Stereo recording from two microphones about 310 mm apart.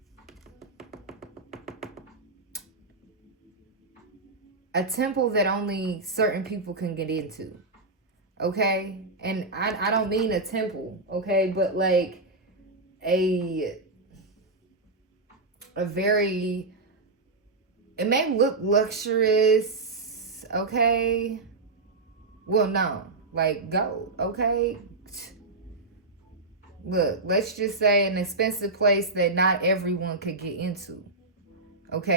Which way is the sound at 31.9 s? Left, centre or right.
Right.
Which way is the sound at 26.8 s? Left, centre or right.
Right.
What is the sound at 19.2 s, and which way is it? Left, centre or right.
Speech, right.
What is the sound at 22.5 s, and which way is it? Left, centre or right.
Speech, right.